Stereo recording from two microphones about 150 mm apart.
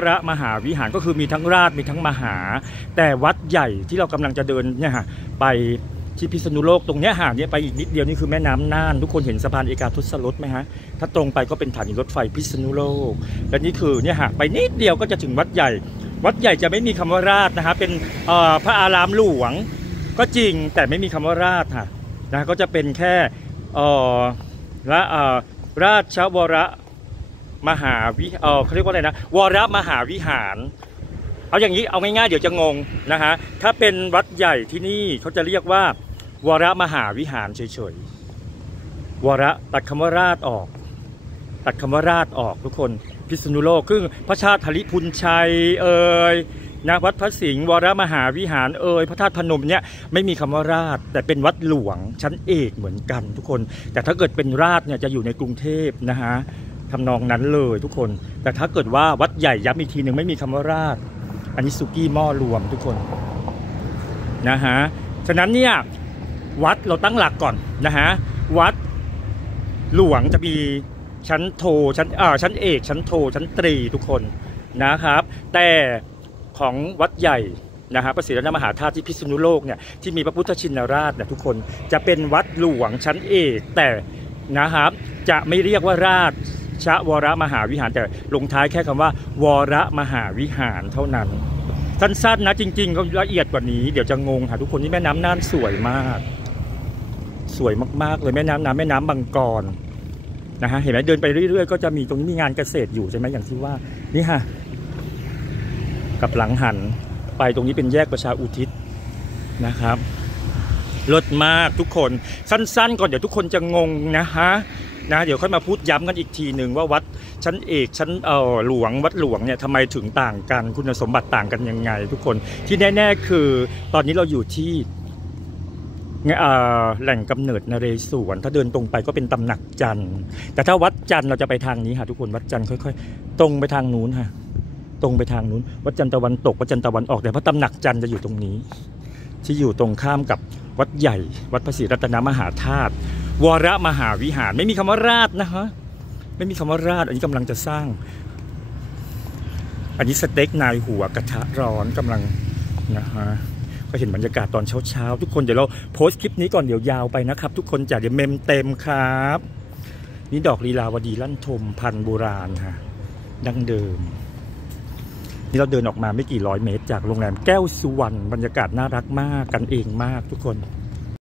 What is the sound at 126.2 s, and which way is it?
Speech, 10° left (ahead or behind).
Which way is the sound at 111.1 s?
5° right (ahead or behind).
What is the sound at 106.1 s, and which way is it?
A man's voice, 10° left (ahead or behind).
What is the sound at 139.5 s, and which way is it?
Speech, centre (ahead or behind).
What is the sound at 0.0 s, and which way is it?
Speech, 10° left (ahead or behind).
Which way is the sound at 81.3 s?
20° left (ahead or behind).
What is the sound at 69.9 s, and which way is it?
A man's voice, 5° left (ahead or behind).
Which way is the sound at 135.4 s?
15° right (ahead or behind).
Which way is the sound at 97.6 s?
Centre (ahead or behind).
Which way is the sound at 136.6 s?
Centre (ahead or behind).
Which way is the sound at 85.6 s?
5° left (ahead or behind).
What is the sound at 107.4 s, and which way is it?
Speech, 5° left (ahead or behind).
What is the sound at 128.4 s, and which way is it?
Speech, centre (ahead or behind).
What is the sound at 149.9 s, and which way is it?
Speech, centre (ahead or behind).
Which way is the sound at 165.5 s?
5° right (ahead or behind).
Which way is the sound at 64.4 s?
10° left (ahead or behind).